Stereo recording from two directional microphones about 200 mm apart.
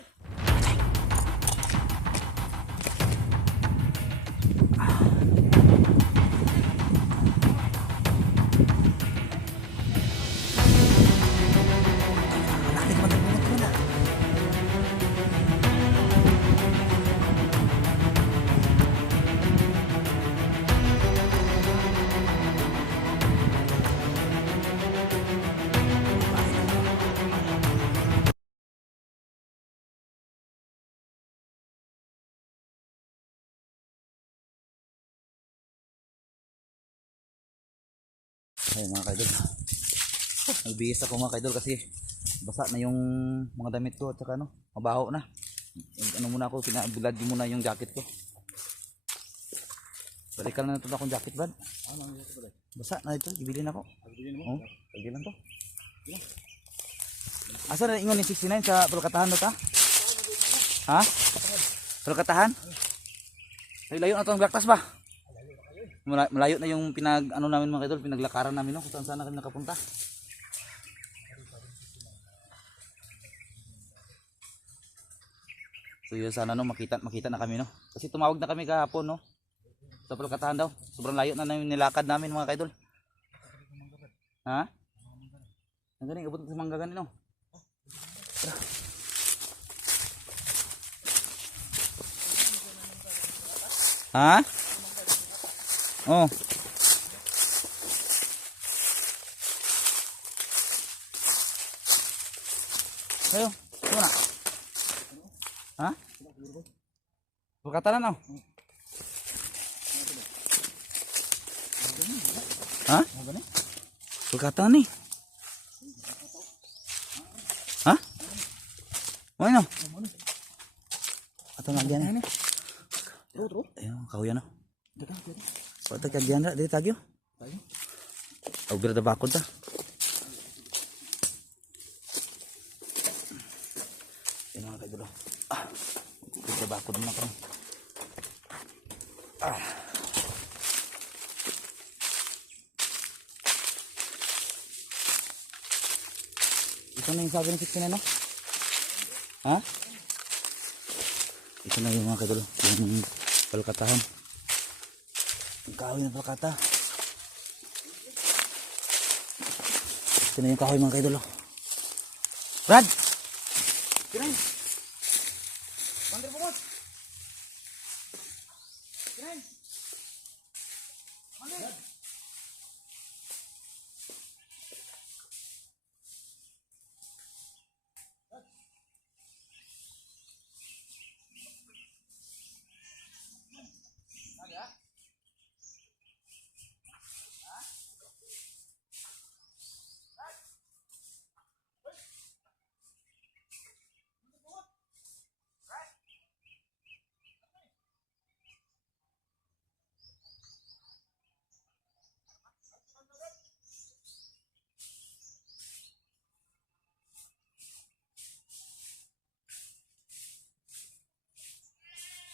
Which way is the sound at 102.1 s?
Centre (ahead or behind).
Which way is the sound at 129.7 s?
25° left (ahead or behind).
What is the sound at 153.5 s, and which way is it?
Speech, 35° right (ahead or behind).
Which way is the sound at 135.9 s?
20° left (ahead or behind).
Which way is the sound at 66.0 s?
Centre (ahead or behind).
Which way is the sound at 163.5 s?
Centre (ahead or behind).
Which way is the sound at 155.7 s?
25° right (ahead or behind).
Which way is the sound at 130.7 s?
30° left (ahead or behind).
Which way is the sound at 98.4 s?
10° left (ahead or behind).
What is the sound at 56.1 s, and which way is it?
Speech, 40° left (ahead or behind).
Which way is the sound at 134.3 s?
10° left (ahead or behind).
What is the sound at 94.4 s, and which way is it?
Walk, 10° left (ahead or behind).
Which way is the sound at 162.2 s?
10° right (ahead or behind).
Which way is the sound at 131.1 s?
15° left (ahead or behind).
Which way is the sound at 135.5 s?
5° left (ahead or behind).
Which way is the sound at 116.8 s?
Centre (ahead or behind).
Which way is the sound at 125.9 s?
15° right (ahead or behind).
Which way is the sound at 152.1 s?
20° right (ahead or behind).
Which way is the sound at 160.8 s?
10° right (ahead or behind).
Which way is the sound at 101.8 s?
20° left (ahead or behind).